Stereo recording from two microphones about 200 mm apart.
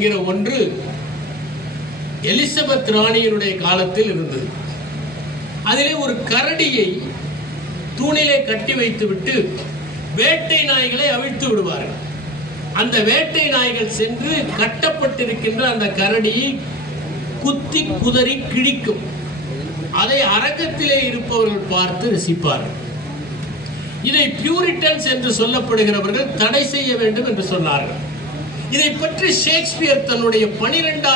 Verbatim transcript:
ஒன்று எலிசபெத் ராணியினுடைய காலத்தில் இருந்தது. அதிலே ஒரு கரடியை தூணிலே கட்டி வைத்துவிட்டு வேட்டை நாய்களை அவிழ்த்து விடுவார்கள். அந்த வேட்டை நாய்கள் சென்று கட்டப்பட்டிருக்கின்ற அந்த கரடியை குத்தி குதறி கிழிக்கும். அதை அரங்கத்திலே இருப்பவர்கள் பார்த்து ரசிப்பார்கள். இதை பியூரிட்டன்ஸ் என்று சொல்லப்படுகிறவர்கள் தடை செய்ய வேண்டும் என்று சொன்னார்கள். இதை பற்றி ஷேக்ஸ்பியர் தன்னுடைய பனிரெண்டாம்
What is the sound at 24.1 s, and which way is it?
A man's voice, 50° left (ahead or behind).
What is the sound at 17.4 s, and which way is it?
A man's voice, 45° left (ahead or behind).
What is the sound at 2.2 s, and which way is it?
A man's voice, 50° left (ahead or behind).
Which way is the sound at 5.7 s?
50° left (ahead or behind).